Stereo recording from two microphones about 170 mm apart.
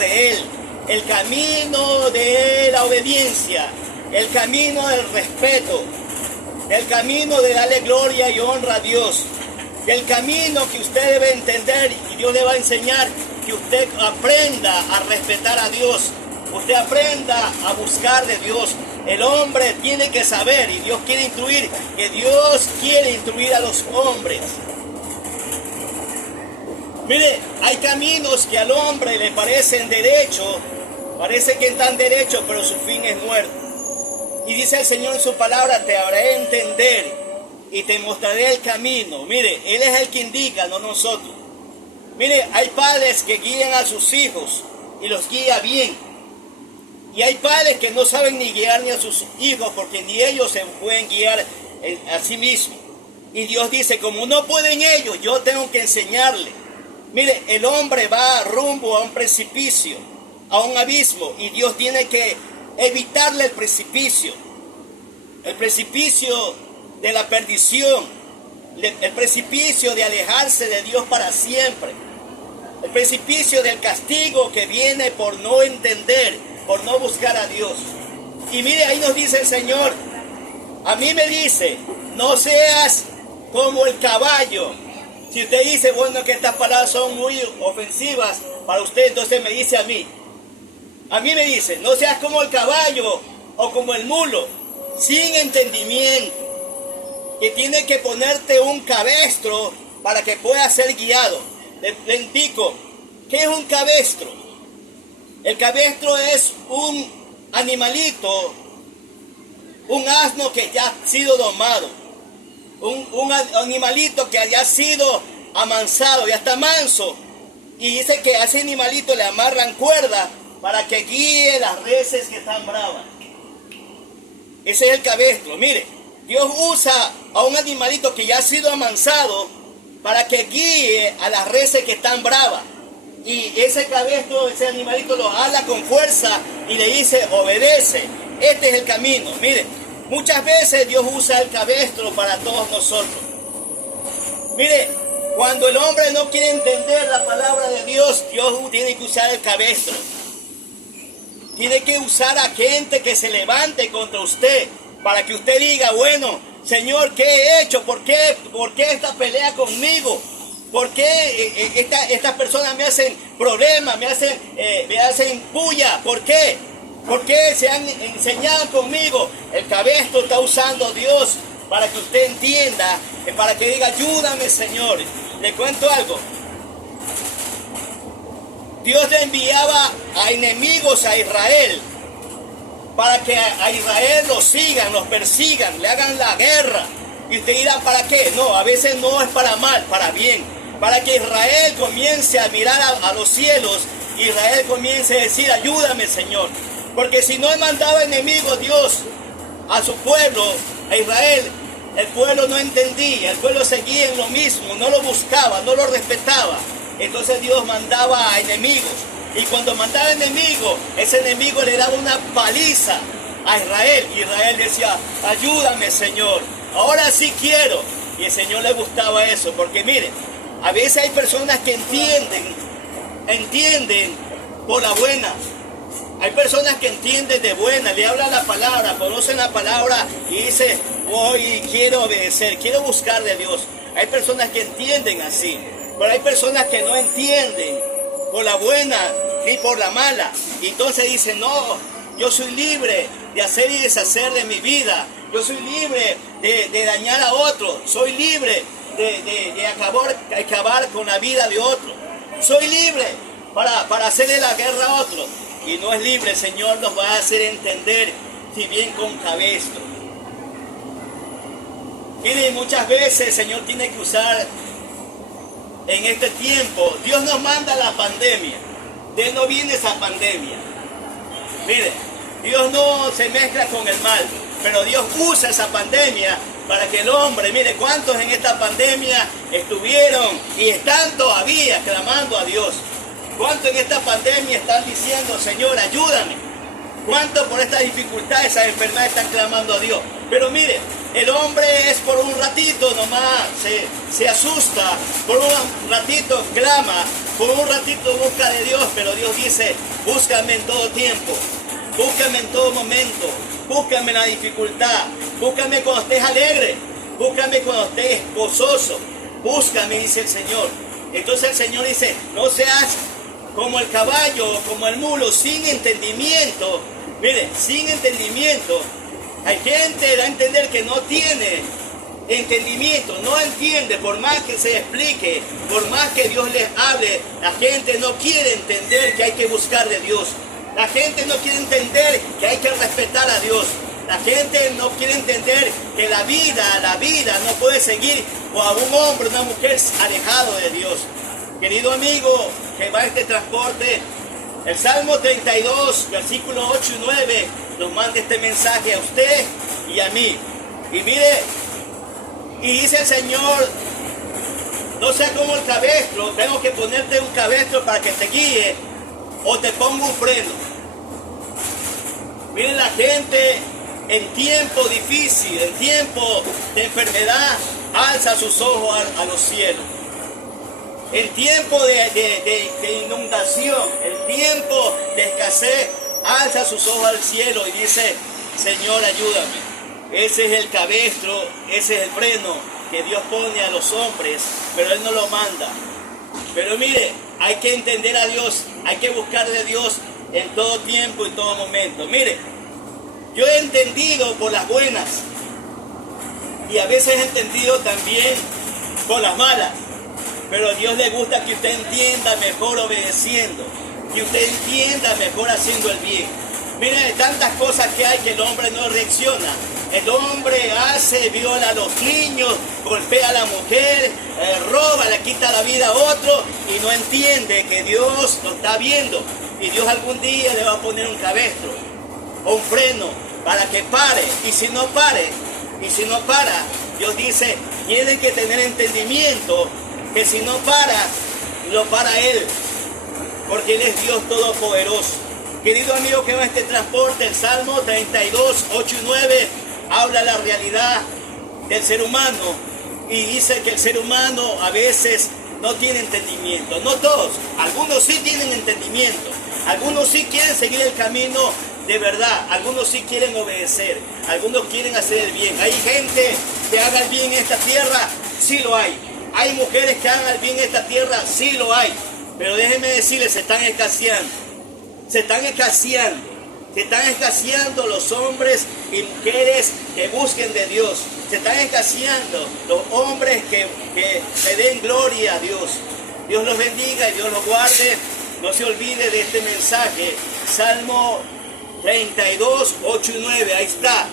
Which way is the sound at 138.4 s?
30° left (ahead or behind).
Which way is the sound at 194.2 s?
25° left (ahead or behind).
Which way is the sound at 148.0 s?
35° left (ahead or behind).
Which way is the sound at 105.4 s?
30° left (ahead or behind).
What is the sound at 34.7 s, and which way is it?
Speech, 30° left (ahead or behind).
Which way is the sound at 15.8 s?
35° left (ahead or behind).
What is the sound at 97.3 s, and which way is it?
A man's voice, 30° left (ahead or behind).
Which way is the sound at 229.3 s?
30° left (ahead or behind).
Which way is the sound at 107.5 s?
30° left (ahead or behind).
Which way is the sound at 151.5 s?
30° left (ahead or behind).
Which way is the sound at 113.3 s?
30° left (ahead or behind).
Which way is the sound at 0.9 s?
30° left (ahead or behind).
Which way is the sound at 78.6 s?
30° left (ahead or behind).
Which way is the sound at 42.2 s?
30° left (ahead or behind).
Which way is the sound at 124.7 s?
30° left (ahead or behind).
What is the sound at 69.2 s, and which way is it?
Speech, 30° left (ahead or behind).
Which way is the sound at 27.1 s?
35° left (ahead or behind).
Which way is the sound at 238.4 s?
30° left (ahead or behind).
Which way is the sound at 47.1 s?
30° left (ahead or behind).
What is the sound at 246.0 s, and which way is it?
Speech, 30° left (ahead or behind).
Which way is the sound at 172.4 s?
30° left (ahead or behind).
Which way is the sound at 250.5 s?
30° left (ahead or behind).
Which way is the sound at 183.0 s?
30° left (ahead or behind).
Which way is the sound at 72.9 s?
30° left (ahead or behind).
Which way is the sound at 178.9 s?
35° left (ahead or behind).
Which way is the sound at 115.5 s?
30° left (ahead or behind).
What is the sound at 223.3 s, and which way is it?
Speech, 25° left (ahead or behind).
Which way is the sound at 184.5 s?
30° left (ahead or behind).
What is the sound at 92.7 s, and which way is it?
A man's voice, 30° left (ahead or behind).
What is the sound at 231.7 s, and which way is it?
Speech, 30° left (ahead or behind).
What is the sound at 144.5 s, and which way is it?
Speech, 30° left (ahead or behind).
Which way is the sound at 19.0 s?
30° left (ahead or behind).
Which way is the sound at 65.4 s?
30° left (ahead or behind).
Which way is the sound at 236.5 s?
30° left (ahead or behind).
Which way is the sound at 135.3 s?
35° left (ahead or behind).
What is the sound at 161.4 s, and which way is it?
A man's voice, 30° left (ahead or behind).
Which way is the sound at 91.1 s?
25° left (ahead or behind).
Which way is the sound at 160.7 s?
30° left (ahead or behind).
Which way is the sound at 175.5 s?
30° left (ahead or behind).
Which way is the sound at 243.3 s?
30° left (ahead or behind).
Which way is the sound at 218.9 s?
30° left (ahead or behind).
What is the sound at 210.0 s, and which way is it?
Speech, 30° left (ahead or behind).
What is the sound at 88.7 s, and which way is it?
Speech, 30° left (ahead or behind).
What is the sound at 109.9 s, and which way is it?
Speech, 30° left (ahead or behind).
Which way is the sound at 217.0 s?
25° left (ahead or behind).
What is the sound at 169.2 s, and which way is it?
Speech, 30° left (ahead or behind).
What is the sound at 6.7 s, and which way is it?
A man's voice, 30° left (ahead or behind).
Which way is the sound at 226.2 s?
25° left (ahead or behind).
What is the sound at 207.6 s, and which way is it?
Speech, 25° left (ahead or behind).